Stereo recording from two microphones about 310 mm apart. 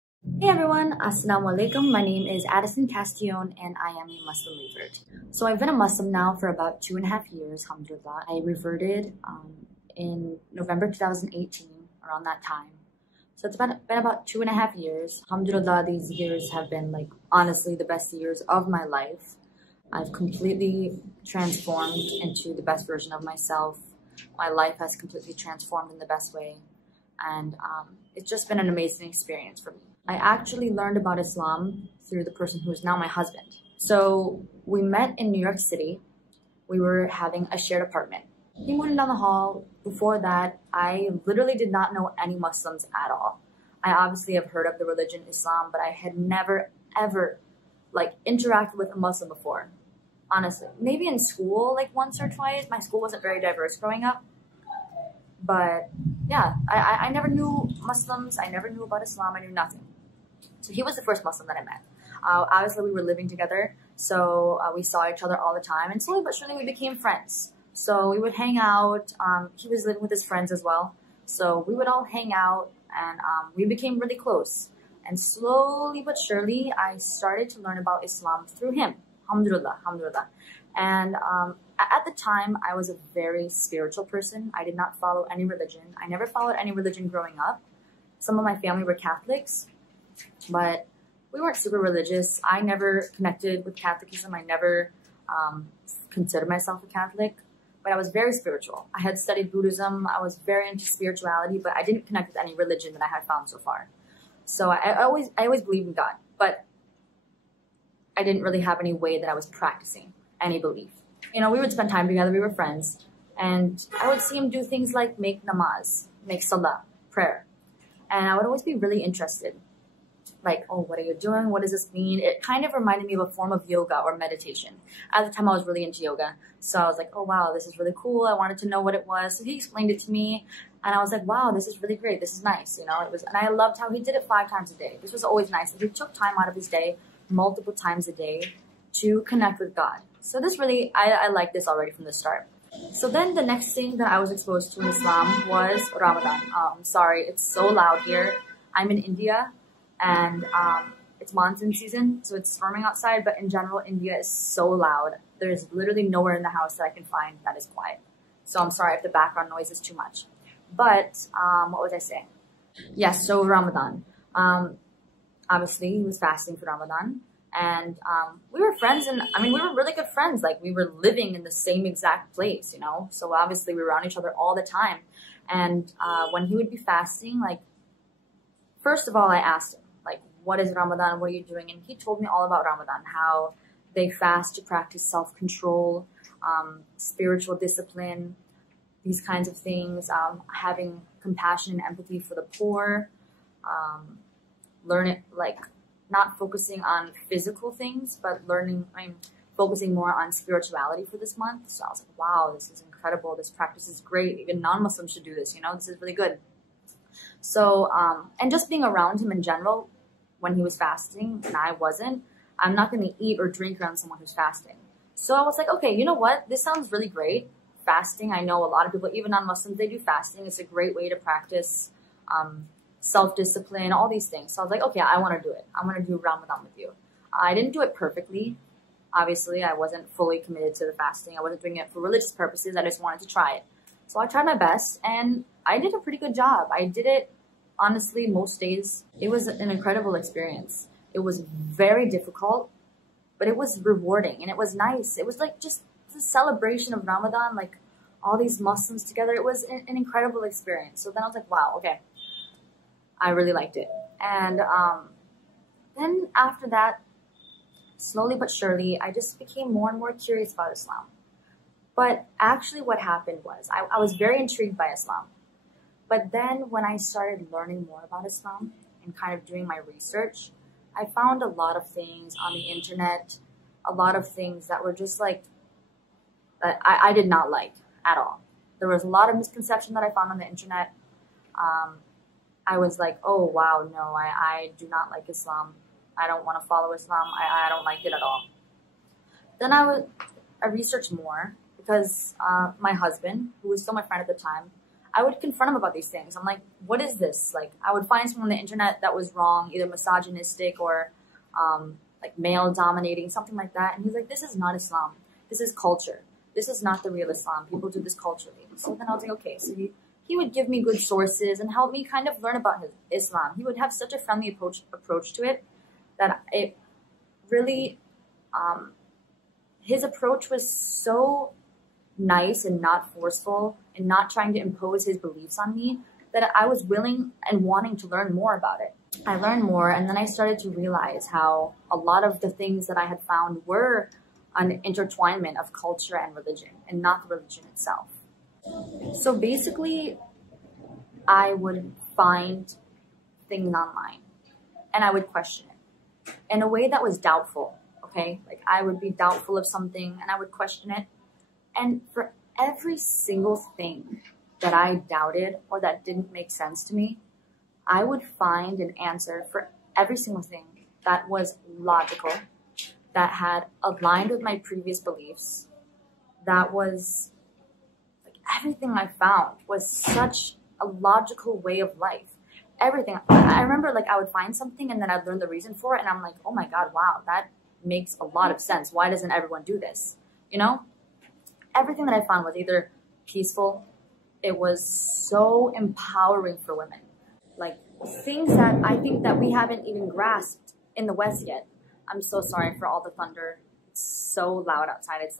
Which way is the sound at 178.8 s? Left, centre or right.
Centre.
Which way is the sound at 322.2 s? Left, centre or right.
Centre.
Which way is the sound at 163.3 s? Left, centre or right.
Centre.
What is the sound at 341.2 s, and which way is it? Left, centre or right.
A woman's voice, centre.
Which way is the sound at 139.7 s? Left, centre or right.
Centre.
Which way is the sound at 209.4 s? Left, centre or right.
Centre.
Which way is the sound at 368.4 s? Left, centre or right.
Centre.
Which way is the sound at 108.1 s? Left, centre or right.
Centre.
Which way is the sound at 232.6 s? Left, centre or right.
Centre.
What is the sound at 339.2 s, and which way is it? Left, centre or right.
A woman's voice, centre.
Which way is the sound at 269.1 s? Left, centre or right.
Centre.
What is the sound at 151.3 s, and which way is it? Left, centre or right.
A woman's voice, centre.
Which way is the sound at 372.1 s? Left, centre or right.
Centre.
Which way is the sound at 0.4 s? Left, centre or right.
Centre.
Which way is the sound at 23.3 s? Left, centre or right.
Centre.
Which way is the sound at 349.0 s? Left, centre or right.
Centre.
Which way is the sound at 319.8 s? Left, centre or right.
Centre.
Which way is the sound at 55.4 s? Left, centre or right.
Centre.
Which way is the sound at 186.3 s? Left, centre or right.
Centre.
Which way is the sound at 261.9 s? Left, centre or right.
Centre.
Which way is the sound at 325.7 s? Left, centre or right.
Centre.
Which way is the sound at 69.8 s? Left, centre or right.
Centre.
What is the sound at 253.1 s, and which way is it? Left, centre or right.
A woman's voice, centre.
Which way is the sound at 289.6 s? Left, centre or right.
Centre.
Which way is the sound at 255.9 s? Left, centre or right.
Centre.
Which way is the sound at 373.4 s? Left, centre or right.
Centre.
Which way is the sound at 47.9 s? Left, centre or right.
Centre.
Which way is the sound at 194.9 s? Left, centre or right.
Centre.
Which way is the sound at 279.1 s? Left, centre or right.
Centre.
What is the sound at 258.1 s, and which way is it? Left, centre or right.
A woman's voice, centre.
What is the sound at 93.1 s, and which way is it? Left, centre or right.
A woman's voice, centre.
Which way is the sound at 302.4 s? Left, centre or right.
Centre.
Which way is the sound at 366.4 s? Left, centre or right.
Centre.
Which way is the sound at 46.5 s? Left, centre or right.
Centre.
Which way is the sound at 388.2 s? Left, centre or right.
Centre.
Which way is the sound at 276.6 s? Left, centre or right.
Centre.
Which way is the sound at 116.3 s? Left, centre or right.
Centre.